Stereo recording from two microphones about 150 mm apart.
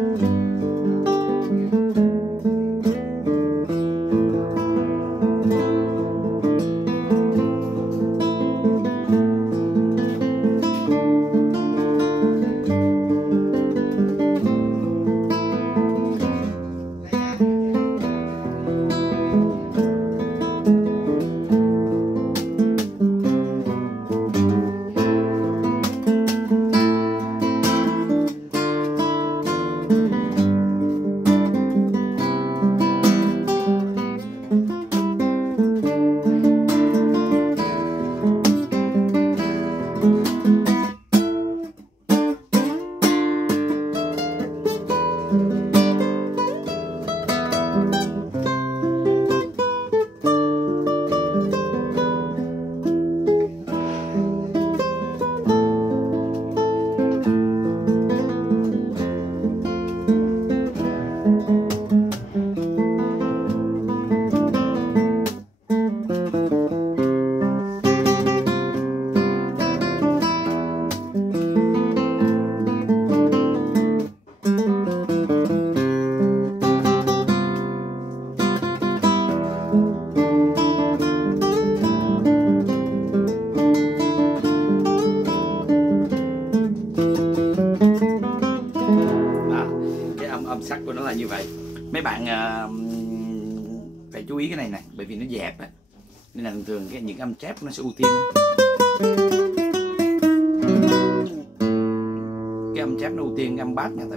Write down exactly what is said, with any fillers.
Sắc của nó là như vậy. Mấy bạn uh, phải chú ý cái này nè, bởi vì nó dẹp á, nên là thường thường cái những âm trap nó sẽ ưu tiên á. Cái âm trap nó ưu tiên cái âm bass nha.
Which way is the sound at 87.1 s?
35° right (ahead or behind).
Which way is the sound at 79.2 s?
30° right (ahead or behind).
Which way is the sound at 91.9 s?
10° right (ahead or behind).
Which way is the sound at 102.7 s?
Centre (ahead or behind).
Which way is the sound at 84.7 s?
20° right (ahead or behind).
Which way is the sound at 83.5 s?
30° right (ahead or behind).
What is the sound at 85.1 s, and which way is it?
Music, 30° right (ahead or behind).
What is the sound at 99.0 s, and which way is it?
Music, 20° right (ahead or behind).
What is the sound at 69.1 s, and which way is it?
Music, 35° right (ahead or behind).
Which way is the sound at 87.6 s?
25° right (ahead or behind).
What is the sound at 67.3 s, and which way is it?
Music, 20° right (ahead or behind).